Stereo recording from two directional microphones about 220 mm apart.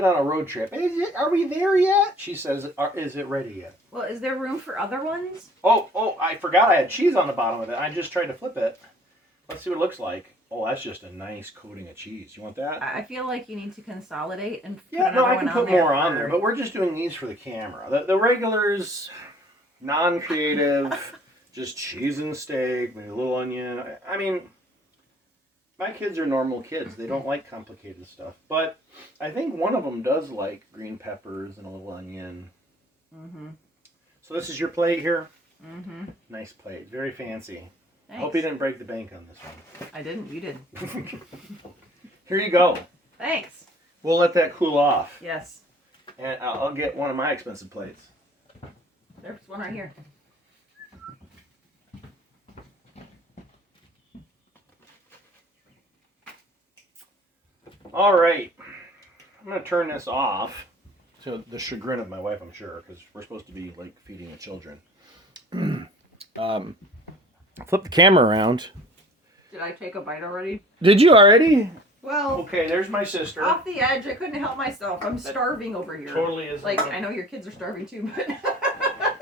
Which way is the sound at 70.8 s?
25° right (ahead or behind).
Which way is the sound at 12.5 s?
10° right (ahead or behind).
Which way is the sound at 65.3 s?
20° right (ahead or behind).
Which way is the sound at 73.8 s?
Centre (ahead or behind).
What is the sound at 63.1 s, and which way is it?
Speech, 15° right (ahead or behind).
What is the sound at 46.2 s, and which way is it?
Speech, 10° right (ahead or behind).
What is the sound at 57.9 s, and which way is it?
Speech, 10° right (ahead or behind).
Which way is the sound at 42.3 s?
15° right (ahead or behind).